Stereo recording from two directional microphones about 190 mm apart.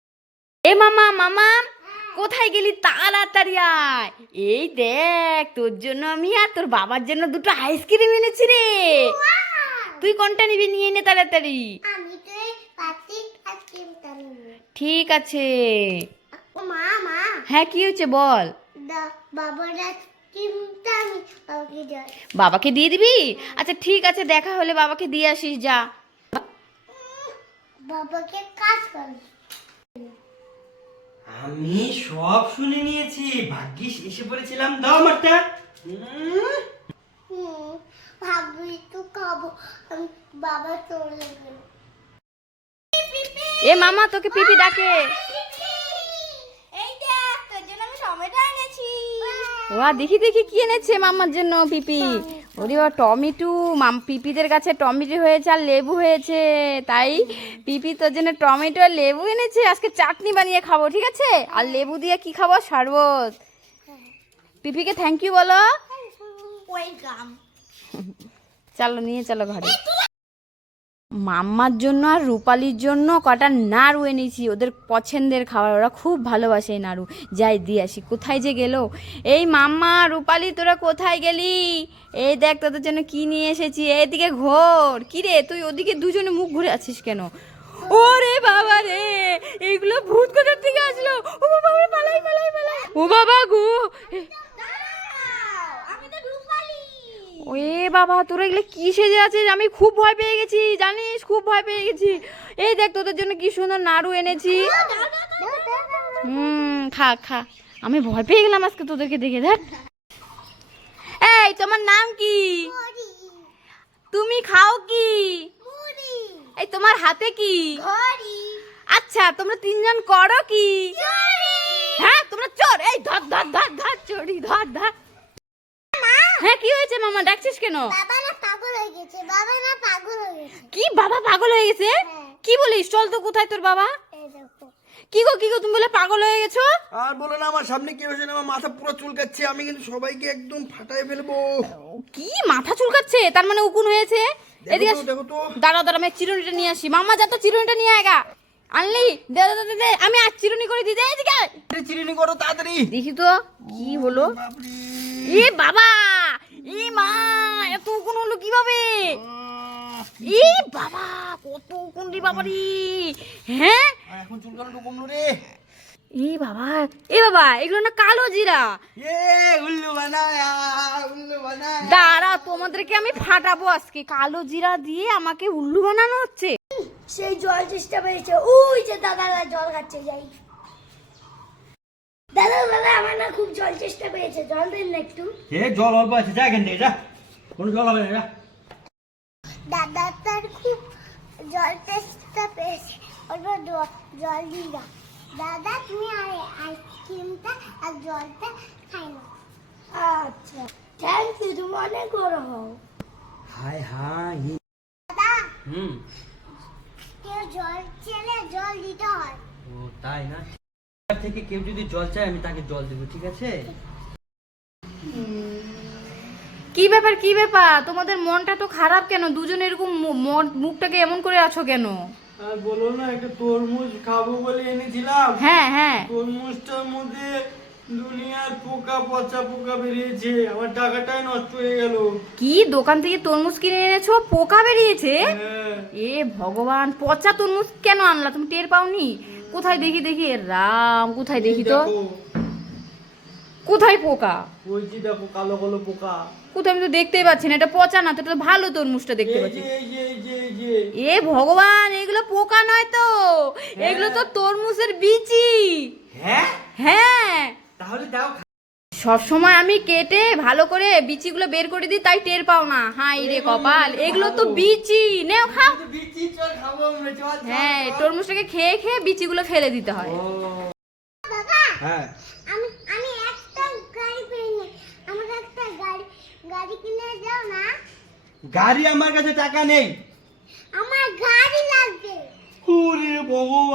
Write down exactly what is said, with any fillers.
এ মামা মামা কোথায় গেলি? তাড়াতাড়ি আয়। এই দেখ তোর জন্য আমি আর তোর বাবার জন্য দুটো আইসক্রিম এনেছি রে। তুই কোনটা নিবি নিয়ে নে তাড়াতাড়ি। আমি তো পাতি আইসক্রিমটা নেব। ঠিক আছে। ও মা মা। হ্যাঁ কি হচ্ছে বল। বাবার আইসক্রিমটা আমি বাবাকে দিই। বাবাকে দিয়ে দিবি? আচ্ছা ঠিক আছে, দেখা হলে বাবাকে দিয়ে আসিস যা। বাবাকে কাজ কর। আমি সব শুনে নিয়েছি, ভাগ্যিস এসে পড়েছিলাম। দাও আমারটা। হুম ভাবি তো খাবো, বাবা চলে গেল। এ মামা তোকে পিপি ডাকে। এই দেখ তোর জন্য আমি টমেটো এনেছি। ওয়া দেখি দেখি কি এনেছে মামার জন্য পিপি। ওরে ও টমেটো, মাম পিপিদের কাছে টমেটো হয়েছে আর লেবু হয়েছে, তাই পিপি তোর জন্য টমেটো আর লেবু এনেছে। আজকে চাটনি বানিয়ে খাবো, ঠিক আছে? আর লেবু দিয়ে কি খাবো? শরবত। পিপিকে থ্যাংক ইউ বলো। ওয়েলকাম। চলো নিয়ে চলো ঘরে। মাম্মার জন্য আর রূপালির জন্য কটা নাড়ু এনেছি, ওদের পছন্দের খাবার, ওরা খুব ভালোবাসে নাড়ু। যাই দিয়ে আসি। কোথায় যে গেল? এই মাম্মা রূপালি তোরা কোথায় গেলি? এই দেখ তোদের জন্য কি নিয়ে এসেছি, এইদিকে ঘোর। কি রে তুই ওদিকে দুজনে মুখ ঘুরে আছিস কেন? ওরে বাবা রে, এইগুলো ভূত কোথার থেকে আসলো? ও বাবা পালাই পালাই পালাই। ও বাবা গো, ওয়ে বাবা তোরা এগুলো কি সেজে আছিস? আমি খুব ভয় পেয়ে গেছি জানিস, খুব ভয় পেয়ে গেছি। এই দেখ তোদের জন্য কি সুন্দর নাড়ু এনেছি। হুম খা খা। আমি ভয় পেয়ে গেলাম আজকে তোদেরকে দেখে। দেখ এই তোমার নাম কি? তুমি খাও কি? এই তোমার হাতে কি? আচ্ছা তোমরা তিনজন করো কি? হ্যাঁ তোমরা চোর। এই ধর ধর ধর ধর চোরি ধর ধর। হ্যাঁ কি হয়েছে মামা, ডাকছিস কেন? বাবা না পাগল হয়ে গেছে। বাবা না পাগল হয়ে গেছে। কি বাবা পাগল হয়ে গেছে? কি বলিস? চল তো কোথায় তোর বাবা? এই দেখো। কি গো কি গো তুমি বলে পাগল হয়ে গেছো? আর বলো না, আমার সামনে কি হয়েছে? আমার মাথা পুরো চুলকাচ্ছে, আমি কিন্তু সবাইকে একদম ফাটায় ফেলবো। কি মাথা চুলকাচ্ছে? তার মানে উকুন হয়েছে? এদিকে দেখো তো। দাঁড়া দাঁড়া আমি চিরুনিটা নিয়ে আসি। মামা যা তো চিরুনিটা নিয়ে আয়গা। আনলি দে দে দে দে, আমি আজ চিরুনি করে দিই। এদিকে চিরুনি করো তাড়াতাড়ি। দেখি তো কি হলো। এ বাবা, এ মা এত উকুন হলো কিভাবে? এ বাবা কত উকুন রে বাবারি। হ্যাঁ এখন চুলকানো কমলো রে। এ বাবা, এ বাবা এগুলো না কালো জিরা। এ উল্লু বানায়া উল্লু বানায়া। দাঁড়া তোমাদেরকে আমি ফাটাবো আজকে। কালো জিরা দিয়ে আমাকে উল্লু বানানো হচ্ছে। সেই জল চেষ্টা পেয়েছে, ওই যে দাদারা জল খাচ্ছে। যাই দাদা দাদা আমার না খুব জল চেষ্টা পেয়েছে, জল দেন না একটু। এ জল অল্প আছে, যা এখান থেকে যা, কোন জল হবে না। দাদা তার খুব জল চেষ্টা পেয়েছে, অল্প জল দিই না। দাদা তুমি আইসক্রিমটা আর জলটা খাই না। আচ্ছা থ্যাংক ইউ, তুমি অনেক বড় হও। হাই হাই দাদা। হুম কেউ জল চেলে জল দিতে হয়। ও তাই না? থেকে কেউ যদি জল চায় আমি তাকে জল দেব, ঠিক আছে? কি ব্যাপার কি ব্যাপার তোমাদের মনটা তো খারাপ কেন? দুজনে এরকম মুখটাকে এমন করে আছো কেন? আর বলো না, একটা তরমুজ খাবো বলে এনেছিলাম। হ্যাঁ হ্যাঁ তরমুজটার মধ্যে দুনিয়ার পোকা পচা পোকা বেরিয়েছে, আমার টাকাটাই নষ্ট হয়ে গেল। কি দোকান থেকে তরমুজ কিনে এনেছো, পোকা বেরিয়েছে? এ ভগবান, পচা তরমুজ কেন আনলা? তুমি টের পাওনি? কোথায় দেখি দেখি। রাম কোথায় দেখি তো, কোথায় পোকা? ওই যে দেখো কালো কালো পোকা। কোথায়? আমি তো দেখতেই পাচ্ছি না। এটা পচা না তো, এটা ভালো তরমুজটা দেখতে পাচ্ছি। এ ভগবান, এগুলো পোকা নয় তো, এগুলো তো তরমুজের বিচি। হ্যাঁ হ্যাঁ তাহলে দাও। সব সময় আমি কেটে ভালো করে বিচিগুলো বের করে দিই, তাই টের পাও না। হাই রে কপাল, এগুলো তো বিচি। নেও খাও। হ্যাঁ তরমুজটাকে খেয়ে খেয়ে বিচিগুলো ফেলে দিতে হয়। হ্যাঁ আমি আমি একটা গাড়ি কিনে, আমাকে একটা গাড়ি গাড়ি কিনে দাও না। গাড়ি আমার কাছে টাকা নেই, আমার গাড়ি লাগবে। ওরে ভগবান।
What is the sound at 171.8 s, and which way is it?
A woman's voice, 5° right (ahead or behind).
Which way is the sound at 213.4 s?
5° left (ahead or behind).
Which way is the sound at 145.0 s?
10° left (ahead or behind).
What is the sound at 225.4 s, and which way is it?
A woman's voice, 10° right (ahead or behind).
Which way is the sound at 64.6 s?
10° left (ahead or behind).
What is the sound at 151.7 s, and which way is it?
A woman's voice, 5° left (ahead or behind).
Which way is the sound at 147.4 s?
10° left (ahead or behind).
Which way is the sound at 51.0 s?
20° left (ahead or behind).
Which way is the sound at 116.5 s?
Centre (ahead or behind).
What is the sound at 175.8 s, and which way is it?
A woman's voice, centre (ahead or behind).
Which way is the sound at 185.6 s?
10° left (ahead or behind).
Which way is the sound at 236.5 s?
10° right (ahead or behind).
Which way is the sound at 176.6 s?
15° left (ahead or behind).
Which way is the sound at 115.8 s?
15° left (ahead or behind).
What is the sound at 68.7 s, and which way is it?
Speech, 10° left (ahead or behind).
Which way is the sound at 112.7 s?
15° left (ahead or behind).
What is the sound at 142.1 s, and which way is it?
A woman's voice, 5° right (ahead or behind).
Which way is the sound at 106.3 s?
10° left (ahead or behind).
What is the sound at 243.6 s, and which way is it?
A woman's voice, 5° right (ahead or behind).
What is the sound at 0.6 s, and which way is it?
A woman's voice, centre (ahead or behind).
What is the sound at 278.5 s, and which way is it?
A man's voice, 15° left (ahead or behind).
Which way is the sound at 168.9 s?
10° left (ahead or behind).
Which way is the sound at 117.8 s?
15° left (ahead or behind).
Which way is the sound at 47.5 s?
15° left (ahead or behind).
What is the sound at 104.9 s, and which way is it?
Giggle, 25° left (ahead or behind).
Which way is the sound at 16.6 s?
10° left (ahead or behind).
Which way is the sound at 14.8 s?
5° left (ahead or behind).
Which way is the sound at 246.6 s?
Centre (ahead or behind).